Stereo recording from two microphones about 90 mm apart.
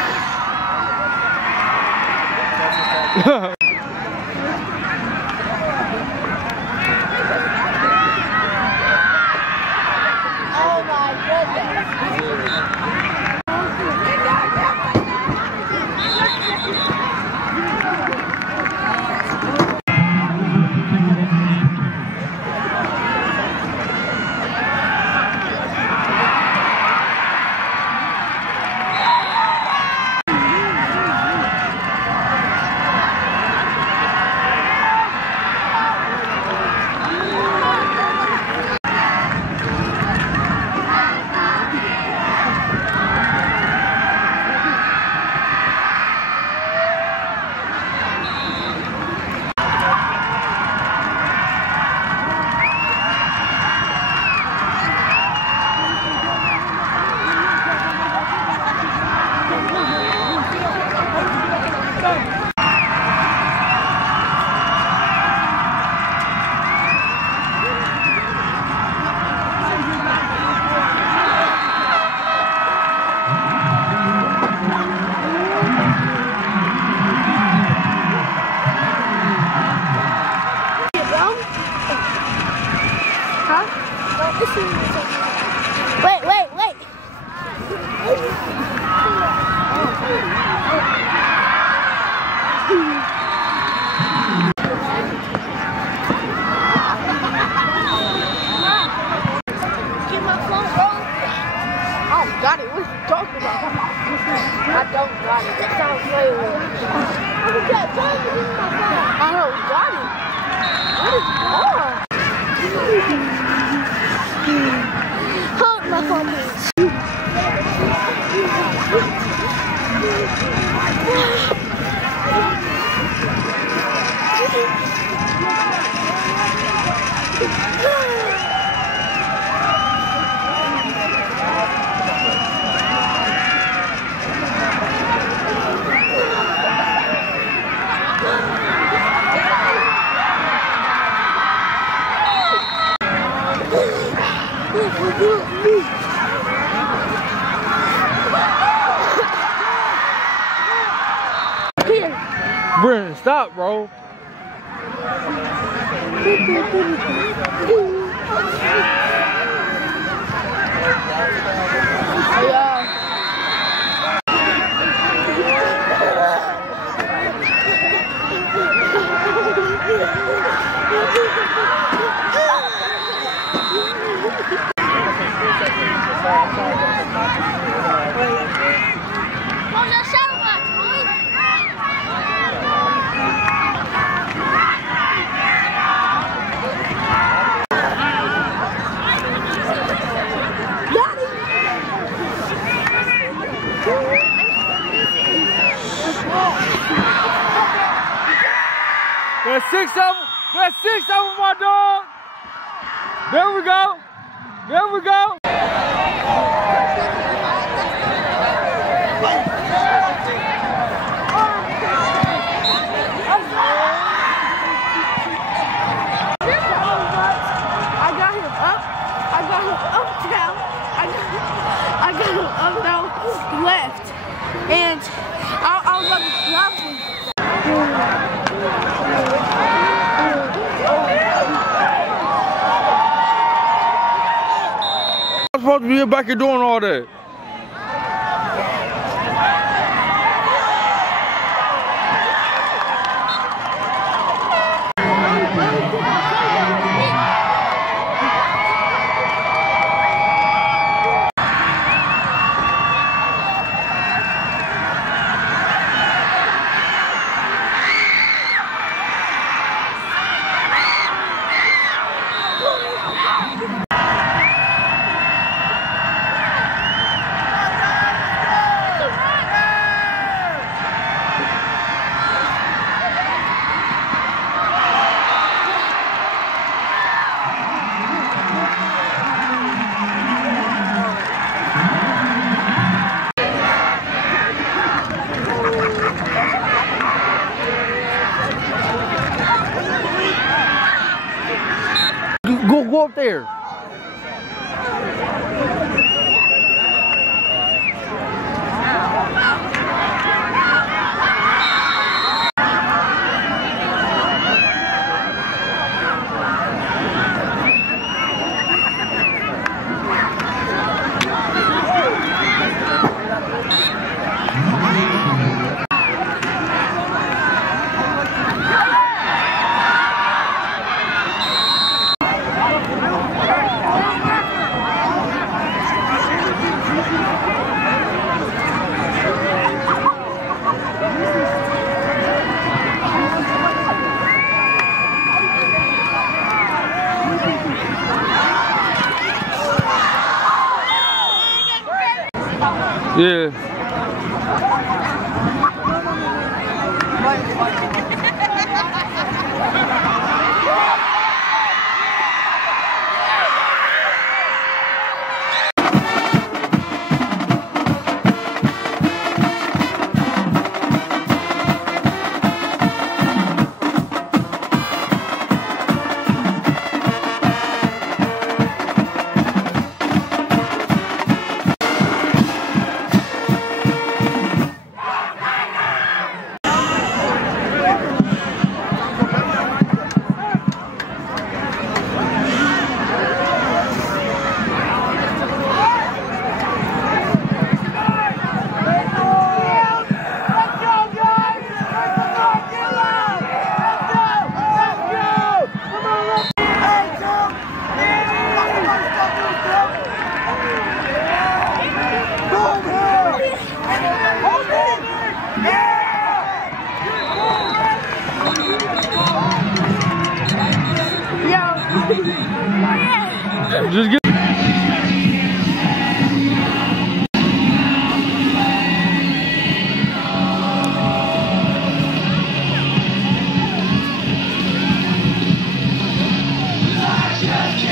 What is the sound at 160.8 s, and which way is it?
Speech, 30° right (ahead or behind).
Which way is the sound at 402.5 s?
35° left (ahead or behind).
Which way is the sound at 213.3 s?
35° right (ahead or behind).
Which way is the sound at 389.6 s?
35° left (ahead or behind).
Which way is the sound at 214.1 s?
30° right (ahead or behind).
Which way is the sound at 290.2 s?
30° right (ahead or behind).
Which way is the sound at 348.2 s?
35° right (ahead or behind).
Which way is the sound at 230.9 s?
20° right (ahead or behind).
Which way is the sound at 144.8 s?
35° right (ahead or behind).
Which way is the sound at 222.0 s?
35° left (ahead or behind).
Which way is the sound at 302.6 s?
30° right (ahead or behind).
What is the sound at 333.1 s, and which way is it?
Run, 25° right (ahead or behind).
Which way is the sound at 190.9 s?
35° right (ahead or behind).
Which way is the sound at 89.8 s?
25° right (ahead or behind).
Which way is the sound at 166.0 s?
40° right (ahead or behind).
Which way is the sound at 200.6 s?
20° left (ahead or behind).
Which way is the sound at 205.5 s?
5° right (ahead or behind).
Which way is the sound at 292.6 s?
25° left (ahead or behind).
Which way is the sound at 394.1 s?
25° left (ahead or behind).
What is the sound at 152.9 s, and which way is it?
Music, 10° right (ahead or behind).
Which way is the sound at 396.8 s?
30° left (ahead or behind).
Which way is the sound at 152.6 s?
35° right (ahead or behind).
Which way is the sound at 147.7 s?
35° right (ahead or behind).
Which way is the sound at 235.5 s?
5° right (ahead or behind).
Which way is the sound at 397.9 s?
35° left (ahead or behind).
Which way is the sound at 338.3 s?
30° right (ahead or behind).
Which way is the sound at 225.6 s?
30° right (ahead or behind).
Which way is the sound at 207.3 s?
40° right (ahead or behind).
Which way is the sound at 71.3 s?
30° right (ahead or behind).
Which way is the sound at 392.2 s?
30° left (ahead or behind).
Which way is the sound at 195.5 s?
65° right (ahead or behind).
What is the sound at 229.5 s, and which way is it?
Run, 15° right (ahead or behind).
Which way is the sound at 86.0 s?
35° right (ahead or behind).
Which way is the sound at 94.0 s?
20° right (ahead or behind).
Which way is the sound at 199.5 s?
20° left (ahead or behind).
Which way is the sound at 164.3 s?
30° right (ahead or behind).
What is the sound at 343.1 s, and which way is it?
A man's voice, 5° right (ahead or behind).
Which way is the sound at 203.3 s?
15° left (ahead or behind).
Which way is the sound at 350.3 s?
45° right (ahead or behind).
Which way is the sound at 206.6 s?
15° right (ahead or behind).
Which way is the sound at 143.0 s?
30° right (ahead or behind).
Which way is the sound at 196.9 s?
50° right (ahead or behind).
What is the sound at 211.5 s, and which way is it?
Run, 30° right (ahead or behind).